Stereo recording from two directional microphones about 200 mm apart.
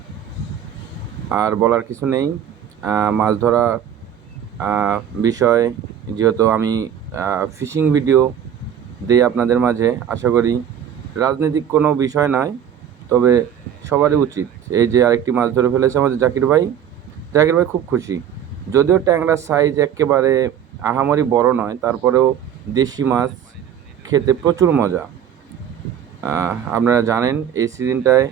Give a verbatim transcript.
আর বলার কিছু নেই। মাছ ধরা বিষয় যেহেতু আমি ফিশিং ভিডিও দিই আপনাদের মাঝে, আশা করি রাজনৈতিক কোনো বিষয় নয়, তবে সবারই উচিত। এই যে আরেকটি মাছ ধরে ফেলেছে আমাদের জাকির ভাই, জাকির ভাই খুব খুশি। যদিও ট্যাংরার সাইজ একেবারে আহামরি বড় নয়, তারপরেও দেশি মাছ খেতে প্রচুর মজা। আপনারা জানেন এই সিজনটায়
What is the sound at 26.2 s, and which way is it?
A man's voice, 15° right (ahead or behind).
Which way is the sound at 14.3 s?
15° right (ahead or behind).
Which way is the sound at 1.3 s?
15° right (ahead or behind).